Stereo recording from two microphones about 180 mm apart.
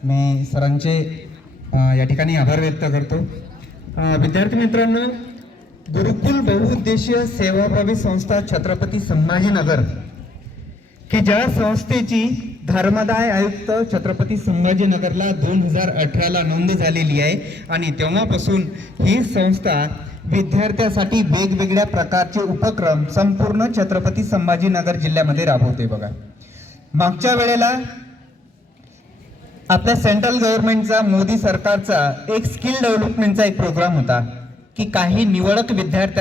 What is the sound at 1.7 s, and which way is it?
A man's voice, 50° left (ahead or behind).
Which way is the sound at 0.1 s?
15° left (ahead or behind).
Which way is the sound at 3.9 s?
75° left (ahead or behind).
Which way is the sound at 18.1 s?
90° right.